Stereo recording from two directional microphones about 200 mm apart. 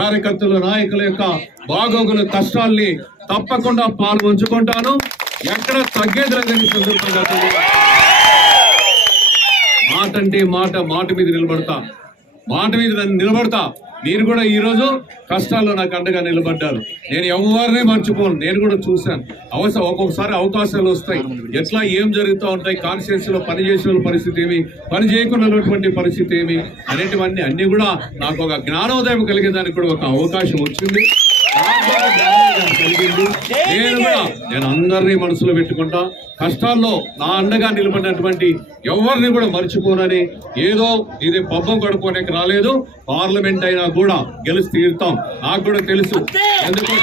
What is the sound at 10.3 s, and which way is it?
A man's voice, centre (ahead or behind).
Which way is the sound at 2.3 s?
Centre (ahead or behind).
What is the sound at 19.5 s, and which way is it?
A man's voice, 5° left (ahead or behind).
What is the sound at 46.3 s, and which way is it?
Speech, 25° left (ahead or behind).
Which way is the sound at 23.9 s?
Centre (ahead or behind).